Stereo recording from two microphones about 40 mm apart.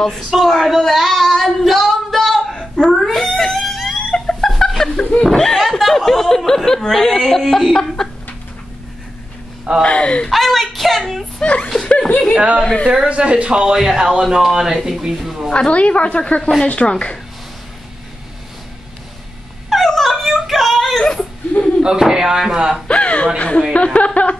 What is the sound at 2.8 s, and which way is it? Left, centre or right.
Cat, centre.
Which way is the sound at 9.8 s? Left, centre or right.
Left.